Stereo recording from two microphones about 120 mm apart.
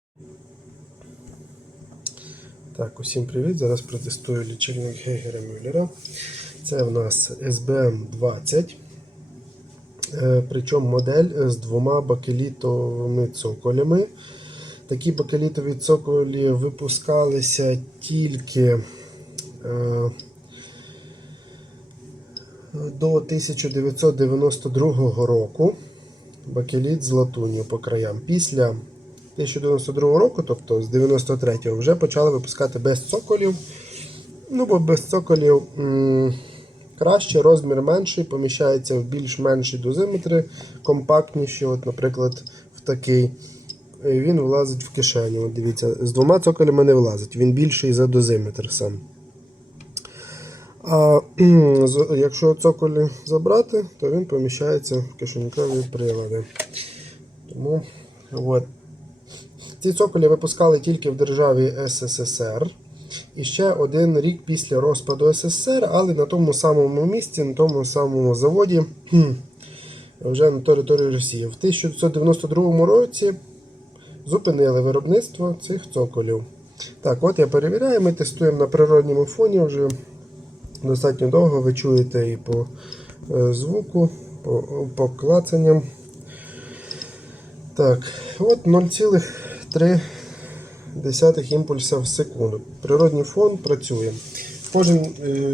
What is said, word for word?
Так, усім привіт! Зараз протестую лічильник Гейгера-Мюллера. Це в нас ес бі ем двадцять. Причому модель з двома бакелітовими цоколями. Такі бакелітові цоколі випускалися тільки до тисяча дев'ятсот дев'яносто другого року. Бакеліт з латунню по краям. Після тисяча дев'ятсот дев'яносто другого року, тобто з дев'яносто третього, вже почали випускати без цоколів. Ну, бо без цоколів м краще, розмір менший, поміщається в більш-менші дозиметри, компактніші, от, наприклад, в такий. Він влазить в кишеню. От дивіться, з двома цоколями не влазить, він більший за дозиметр сам. А якщо цоколі забрати, то він поміщається в кишенькові прилади. Тому, от. Ці цоколі випускали тільки в державі ес ес ес ер. І ще один рік після розпаду ес ес ес ер, але на тому самому місці, на тому самому заводі, вже на території Росії. В тисяча дев'ятсот дев'яносто другому році зупинили виробництво цих цоколів. Так, от я перевіряю, ми тестуємо на природньому фоні вже достатньо довго, ви чуєте і по звуку, по, по клацанням. Так, от нуль цілих три десятих імпульса в секунду. Природній фон працює. Кожен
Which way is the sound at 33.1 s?
60° right (ahead or behind).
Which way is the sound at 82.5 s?
5° right (ahead or behind).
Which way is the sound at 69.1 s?
50° right (ahead or behind).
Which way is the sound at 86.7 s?
5° right (ahead or behind).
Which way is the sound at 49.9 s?
25° right (ahead or behind).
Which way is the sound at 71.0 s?
45° right (ahead or behind).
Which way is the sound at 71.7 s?
45° right (ahead or behind).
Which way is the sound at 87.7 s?
30° right (ahead or behind).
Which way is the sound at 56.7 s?
55° right (ahead or behind).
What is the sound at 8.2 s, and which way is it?
Speech, 50° right (ahead or behind).